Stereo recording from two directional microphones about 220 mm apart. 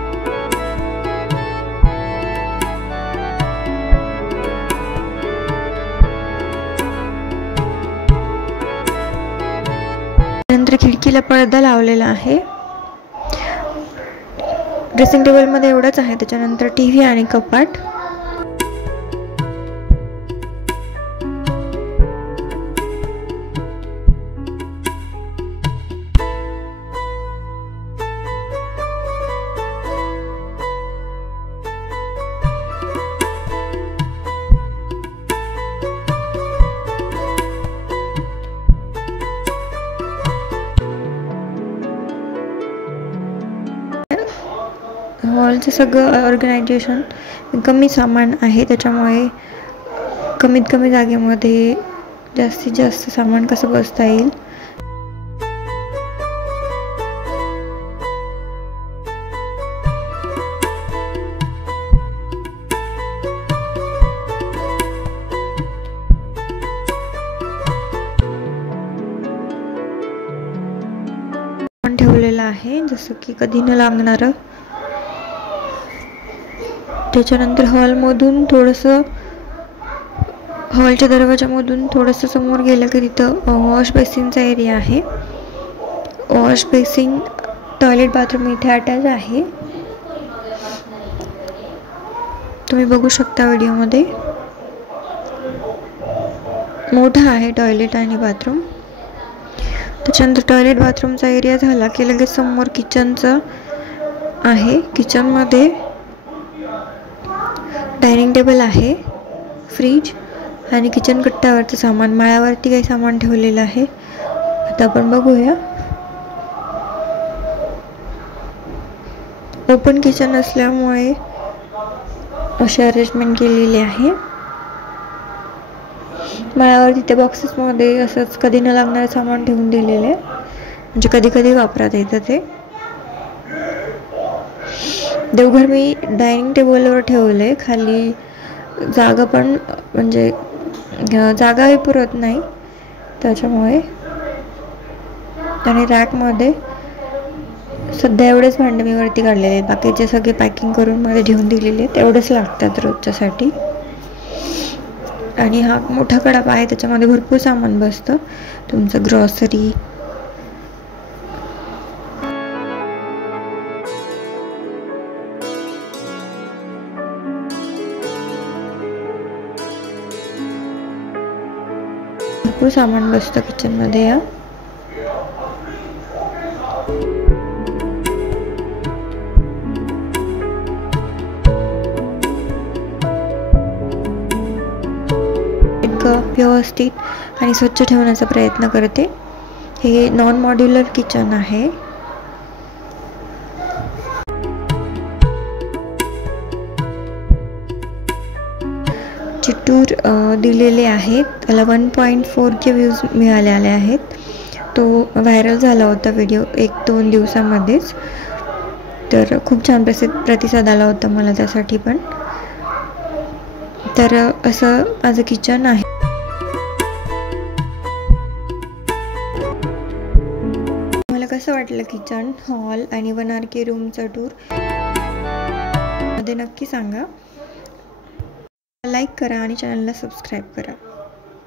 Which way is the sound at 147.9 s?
40° left (ahead or behind).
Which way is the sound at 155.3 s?
45° left (ahead or behind).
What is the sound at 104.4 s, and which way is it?
A woman's voice, 50° left (ahead or behind).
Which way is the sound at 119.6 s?
45° left (ahead or behind).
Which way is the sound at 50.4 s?
45° left (ahead or behind).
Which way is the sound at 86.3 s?
50° left (ahead or behind).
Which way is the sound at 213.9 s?
50° left (ahead or behind).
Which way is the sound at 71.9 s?
50° left (ahead or behind).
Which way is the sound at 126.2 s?
30° left (ahead or behind).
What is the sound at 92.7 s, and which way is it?
A woman's voice, 50° left (ahead or behind).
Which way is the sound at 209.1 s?
45° left (ahead or behind).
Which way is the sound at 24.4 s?
Centre (ahead or behind).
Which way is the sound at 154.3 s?
35° left (ahead or behind).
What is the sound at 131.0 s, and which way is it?
A woman's voice, 50° left (ahead or behind).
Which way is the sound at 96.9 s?
40° left (ahead or behind).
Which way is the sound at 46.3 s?
45° left (ahead or behind).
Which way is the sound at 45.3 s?
45° left (ahead or behind).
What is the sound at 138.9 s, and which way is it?
Speech, 45° left (ahead or behind).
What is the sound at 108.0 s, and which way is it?
A woman's voice, 50° left (ahead or behind).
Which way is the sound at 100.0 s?
50° left (ahead or behind).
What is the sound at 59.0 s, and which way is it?
Music, centre (ahead or behind).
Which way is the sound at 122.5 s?
35° left (ahead or behind).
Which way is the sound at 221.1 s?
45° left (ahead or behind).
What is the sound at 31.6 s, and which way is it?
Music, centre (ahead or behind).